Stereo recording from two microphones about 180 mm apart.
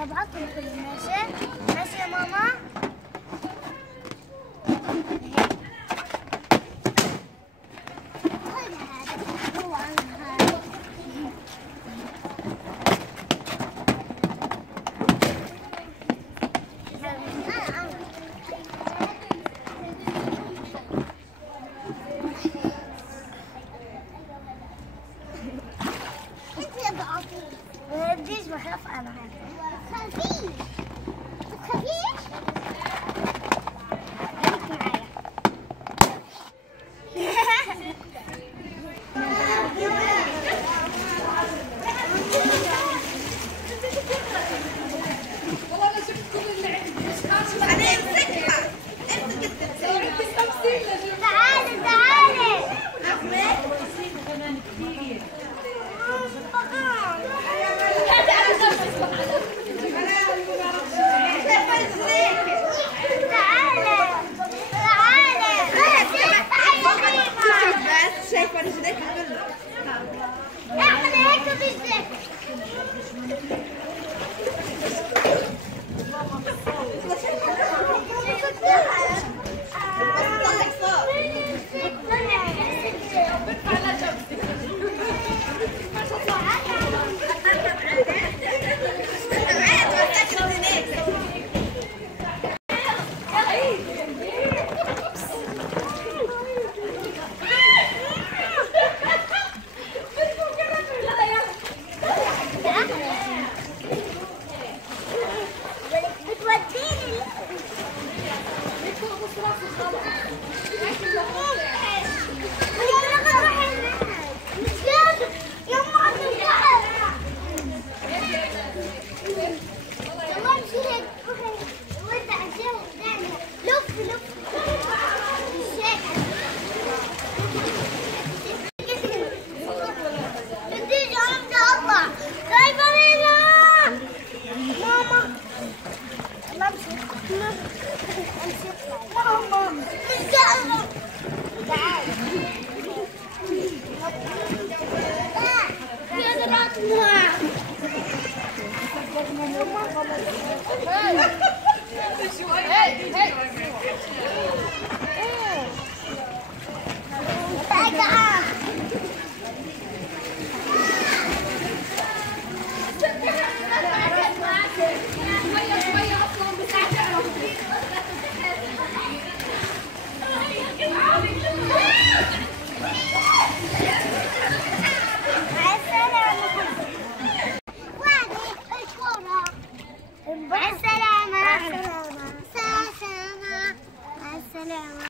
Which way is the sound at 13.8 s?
15° right (ahead or behind).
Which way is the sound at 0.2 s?
Centre (ahead or behind).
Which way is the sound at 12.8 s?
5° right (ahead or behind).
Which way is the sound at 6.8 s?
15° right (ahead or behind).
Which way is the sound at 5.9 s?
5° right (ahead or behind).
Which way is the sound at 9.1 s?
Centre (ahead or behind).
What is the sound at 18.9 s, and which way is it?
Run, centre (ahead or behind).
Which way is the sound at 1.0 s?
5° left (ahead or behind).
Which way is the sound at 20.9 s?
10° right (ahead or behind).